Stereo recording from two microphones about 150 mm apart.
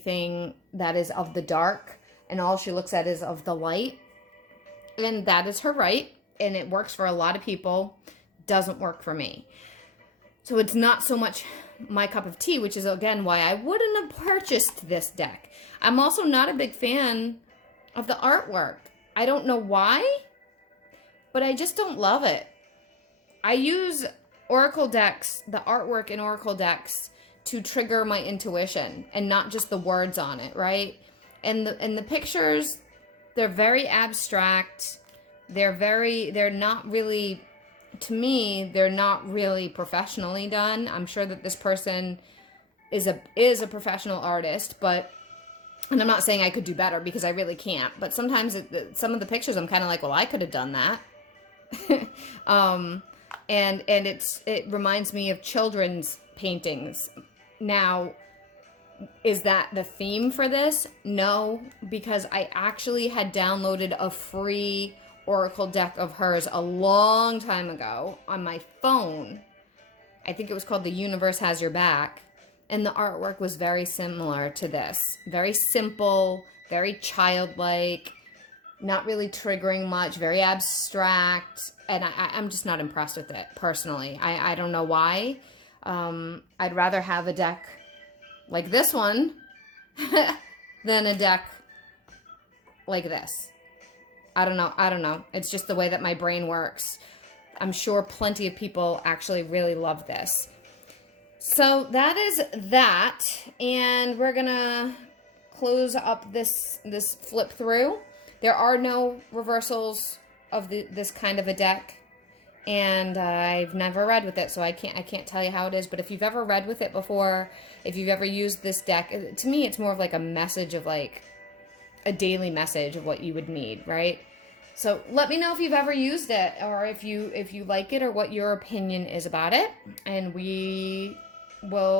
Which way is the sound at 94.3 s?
30° left (ahead or behind).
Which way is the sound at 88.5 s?
25° left (ahead or behind).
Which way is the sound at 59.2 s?
35° left (ahead or behind).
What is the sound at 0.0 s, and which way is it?
A woman's voice, 40° left (ahead or behind).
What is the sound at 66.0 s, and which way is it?
A woman's voice, 35° left (ahead or behind).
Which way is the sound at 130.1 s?
55° left (ahead or behind).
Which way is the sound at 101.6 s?
40° left (ahead or behind).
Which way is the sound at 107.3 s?
35° left (ahead or behind).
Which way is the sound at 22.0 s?
35° left (ahead or behind).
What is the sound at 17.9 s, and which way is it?
Speech, 40° left (ahead or behind).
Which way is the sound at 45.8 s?
50° left (ahead or behind).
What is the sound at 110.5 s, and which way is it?
A woman's voice, 40° left (ahead or behind).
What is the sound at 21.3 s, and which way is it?
Speech, 40° left (ahead or behind).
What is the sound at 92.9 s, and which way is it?
Speech, 30° left (ahead or behind).